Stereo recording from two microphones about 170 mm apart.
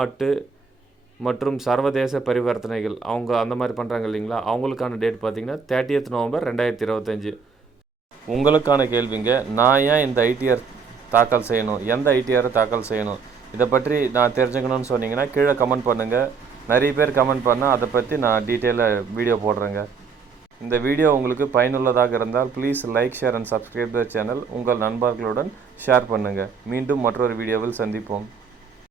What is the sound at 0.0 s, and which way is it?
Speech, centre (ahead or behind).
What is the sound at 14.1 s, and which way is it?
Speech, 15° left (ahead or behind).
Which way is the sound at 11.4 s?
20° left (ahead or behind).